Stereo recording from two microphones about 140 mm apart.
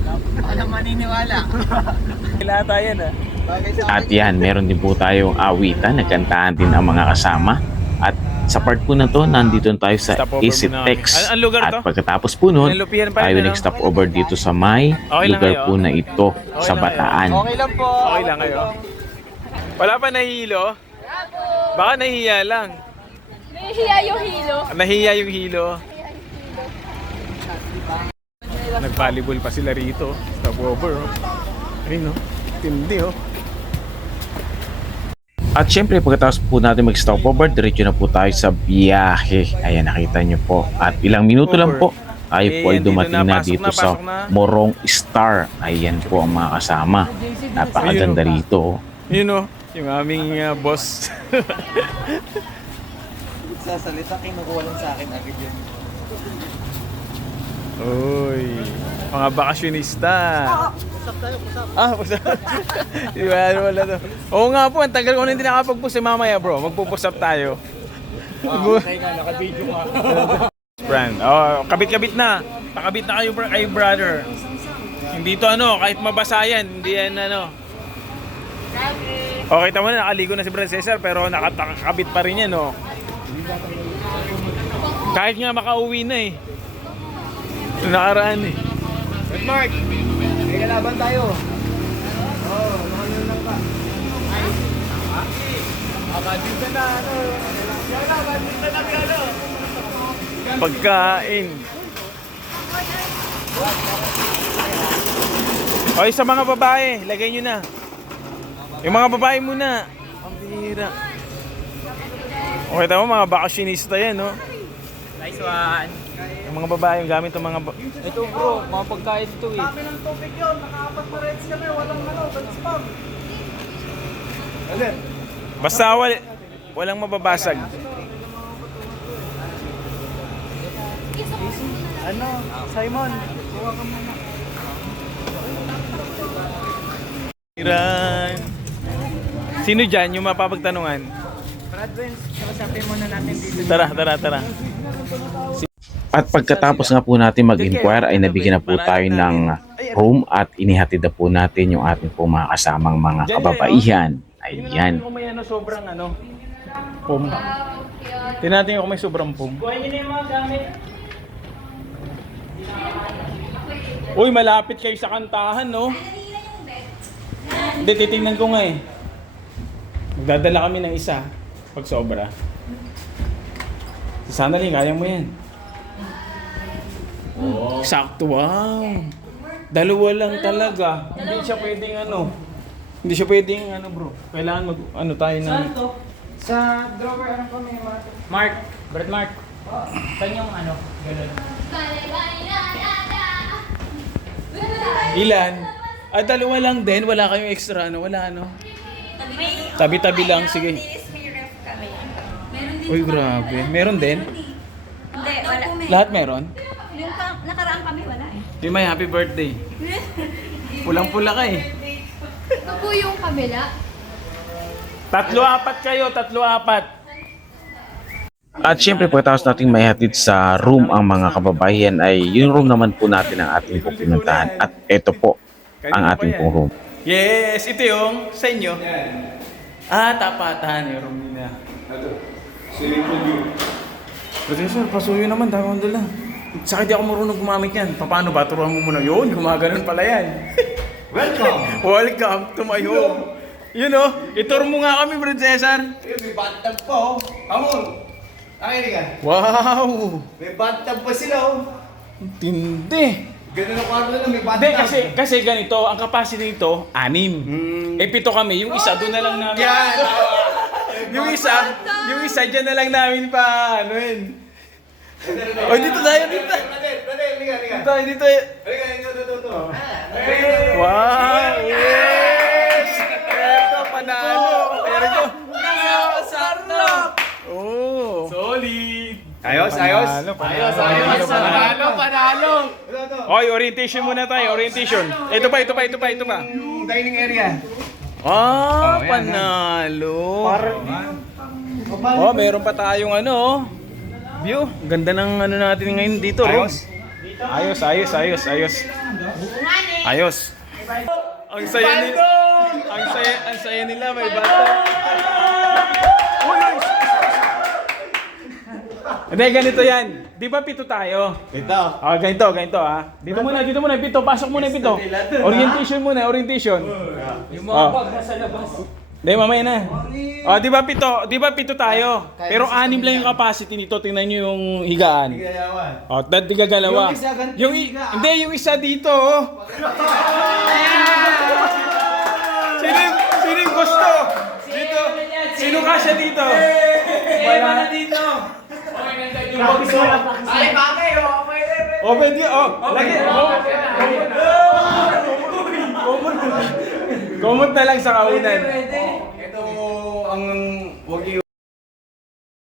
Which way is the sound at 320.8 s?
Centre (ahead or behind).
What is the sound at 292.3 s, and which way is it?
Speech, 40° right (ahead or behind).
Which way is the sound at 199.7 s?
75° right (ahead or behind).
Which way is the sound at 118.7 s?
25° right (ahead or behind).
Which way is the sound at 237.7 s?
25° right (ahead or behind).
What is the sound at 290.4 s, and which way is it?
Speech, 10° right (ahead or behind).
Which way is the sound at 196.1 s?
70° right (ahead or behind).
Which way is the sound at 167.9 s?
40° right (ahead or behind).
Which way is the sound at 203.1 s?
90° right.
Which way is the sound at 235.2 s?
20° right (ahead or behind).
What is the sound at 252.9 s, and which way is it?
Speech, 30° right (ahead or behind).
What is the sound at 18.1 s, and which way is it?
Speech, 15° left (ahead or behind).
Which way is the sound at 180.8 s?
55° right (ahead or behind).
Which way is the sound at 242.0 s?
25° right (ahead or behind).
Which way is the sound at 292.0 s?
25° right (ahead or behind).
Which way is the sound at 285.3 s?
20° right (ahead or behind).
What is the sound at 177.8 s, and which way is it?
Speech, 90° right.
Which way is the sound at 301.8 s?
65° right (ahead or behind).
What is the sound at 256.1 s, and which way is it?
Speech, 20° right (ahead or behind).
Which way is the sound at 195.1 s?
55° right (ahead or behind).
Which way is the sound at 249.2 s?
30° right (ahead or behind).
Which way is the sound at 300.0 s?
5° right (ahead or behind).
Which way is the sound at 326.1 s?
45° right (ahead or behind).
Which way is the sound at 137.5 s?
5° left (ahead or behind).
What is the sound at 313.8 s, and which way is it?
A man's voice, 30° right (ahead or behind).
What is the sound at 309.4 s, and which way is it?
A man's voice, 10° right (ahead or behind).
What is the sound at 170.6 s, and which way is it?
A man's voice, 35° right (ahead or behind).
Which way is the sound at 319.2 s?
45° right (ahead or behind).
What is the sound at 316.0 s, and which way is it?
A man's voice, 25° right (ahead or behind).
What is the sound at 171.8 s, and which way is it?
Speech, 75° right (ahead or behind).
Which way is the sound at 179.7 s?
75° right (ahead or behind).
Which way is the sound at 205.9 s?
50° right (ahead or behind).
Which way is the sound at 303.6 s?
Centre (ahead or behind).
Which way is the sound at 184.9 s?
50° right (ahead or behind).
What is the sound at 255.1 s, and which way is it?
Speech, 25° right (ahead or behind).